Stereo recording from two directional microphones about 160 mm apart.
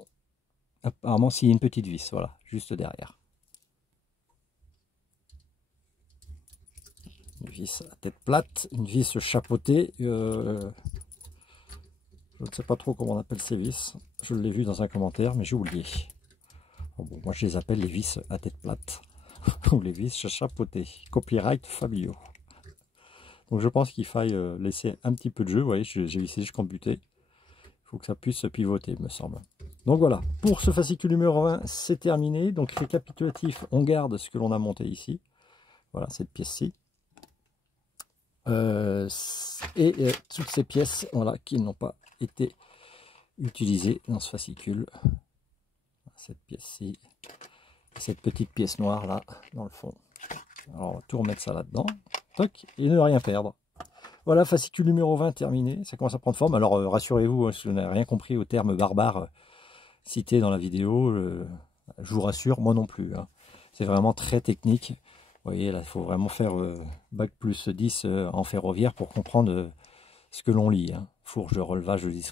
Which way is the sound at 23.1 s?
35° left (ahead or behind).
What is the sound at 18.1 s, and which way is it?
Speech, 40° left (ahead or behind).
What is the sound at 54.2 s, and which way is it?
Speech, 25° left (ahead or behind).